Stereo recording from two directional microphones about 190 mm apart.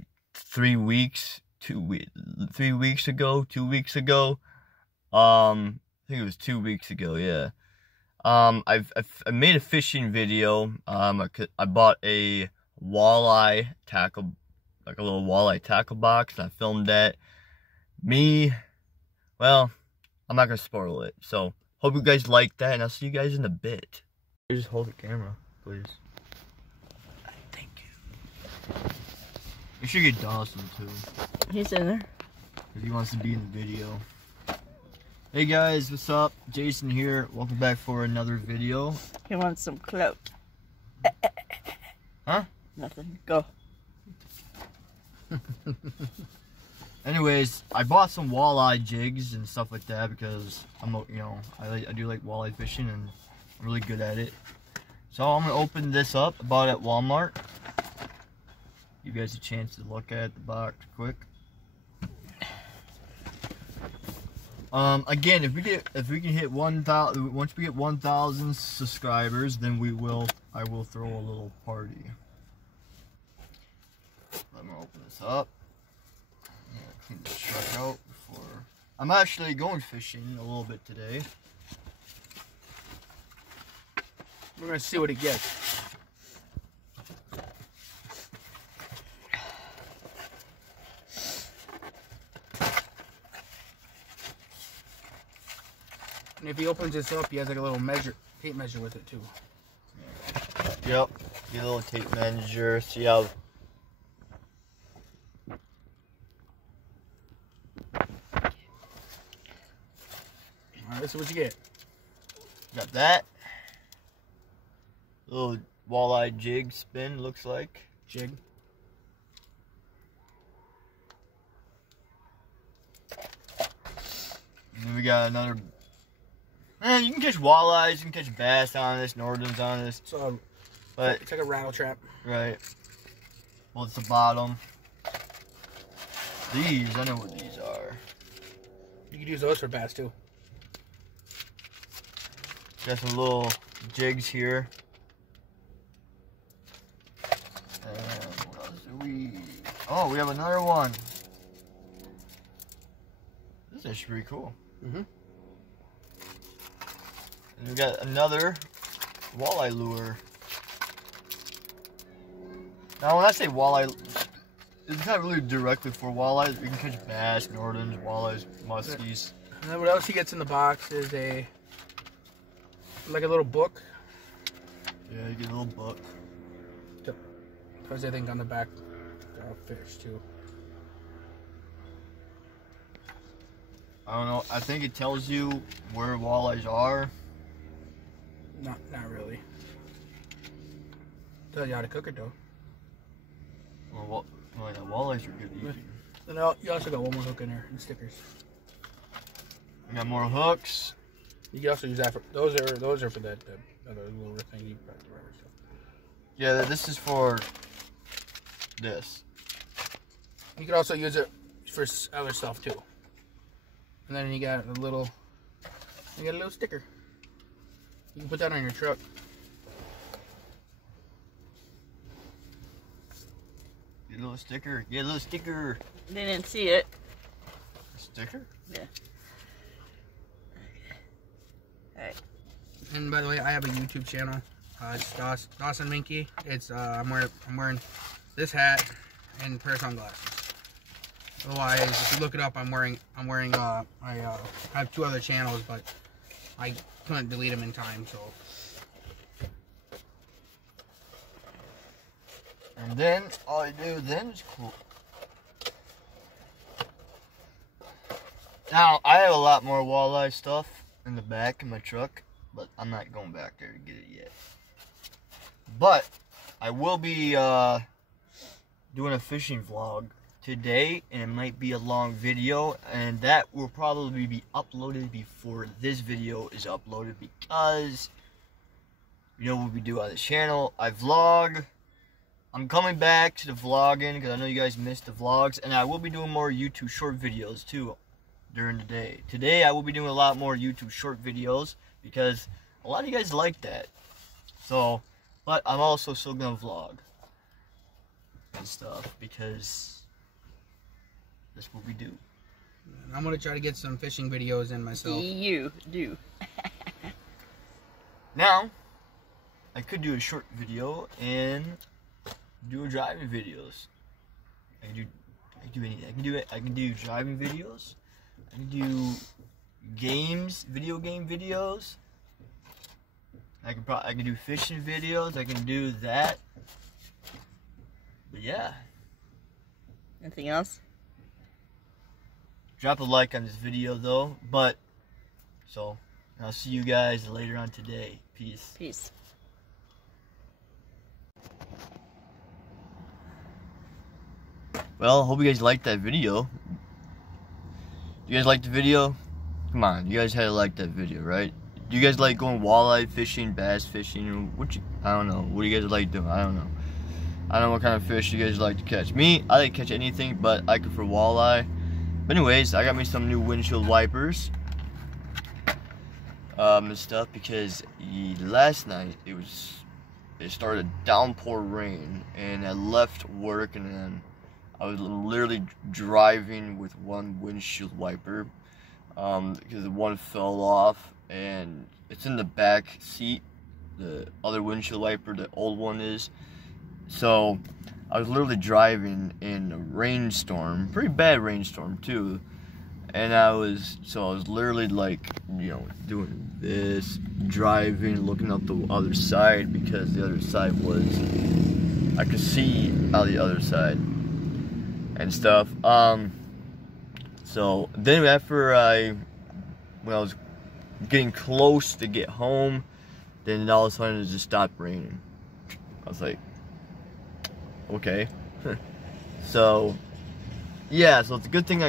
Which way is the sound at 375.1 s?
Centre (ahead or behind).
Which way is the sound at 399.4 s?
10° right (ahead or behind).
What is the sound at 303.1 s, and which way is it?
Speech, 20° right (ahead or behind).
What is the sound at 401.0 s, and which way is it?
Speech, 35° right (ahead or behind).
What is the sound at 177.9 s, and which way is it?
A man's voice, 25° right (ahead or behind).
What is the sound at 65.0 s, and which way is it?
Speech, 20° left (ahead or behind).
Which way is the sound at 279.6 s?
5° left (ahead or behind).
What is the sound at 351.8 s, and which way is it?
Speech, 5° right (ahead or behind).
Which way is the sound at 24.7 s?
10° right (ahead or behind).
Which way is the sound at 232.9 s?
30° right (ahead or behind).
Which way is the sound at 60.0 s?
Centre (ahead or behind).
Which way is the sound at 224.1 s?
Centre (ahead or behind).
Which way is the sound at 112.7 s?
5° left (ahead or behind).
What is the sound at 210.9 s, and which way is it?
Speech, 20° right (ahead or behind).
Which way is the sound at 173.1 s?
10° right (ahead or behind).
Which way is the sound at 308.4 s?
10° left (ahead or behind).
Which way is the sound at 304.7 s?
20° right (ahead or behind).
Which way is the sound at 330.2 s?
Centre (ahead or behind).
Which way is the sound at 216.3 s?
20° right (ahead or behind).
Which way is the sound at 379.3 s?
Centre (ahead or behind).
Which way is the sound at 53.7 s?
5° left (ahead or behind).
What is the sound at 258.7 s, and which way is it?
Speech, 5° left (ahead or behind).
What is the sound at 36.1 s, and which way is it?
Speech, 5° left (ahead or behind).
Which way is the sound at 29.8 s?
10° left (ahead or behind).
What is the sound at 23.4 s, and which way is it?
Speech, 5° left (ahead or behind).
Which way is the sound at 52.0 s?
5° left (ahead or behind).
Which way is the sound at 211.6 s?
10° right (ahead or behind).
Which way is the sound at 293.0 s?
10° left (ahead or behind).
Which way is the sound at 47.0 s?
15° left (ahead or behind).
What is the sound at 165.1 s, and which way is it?
Speech, 10° left (ahead or behind).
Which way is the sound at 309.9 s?
15° left (ahead or behind).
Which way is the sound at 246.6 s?
10° right (ahead or behind).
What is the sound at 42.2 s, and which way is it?
Speech, 10° left (ahead or behind).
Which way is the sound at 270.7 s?
5° left (ahead or behind).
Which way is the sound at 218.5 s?
20° right (ahead or behind).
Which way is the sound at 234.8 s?
10° right (ahead or behind).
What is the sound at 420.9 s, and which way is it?
Speech, 5° right (ahead or behind).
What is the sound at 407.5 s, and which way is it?
Speech, 5° right (ahead or behind).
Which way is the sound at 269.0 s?
15° left (ahead or behind).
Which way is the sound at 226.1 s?
5° left (ahead or behind).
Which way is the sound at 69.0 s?
25° left (ahead or behind).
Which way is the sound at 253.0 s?
5° left (ahead or behind).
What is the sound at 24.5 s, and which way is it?
Speech, 25° right (ahead or behind).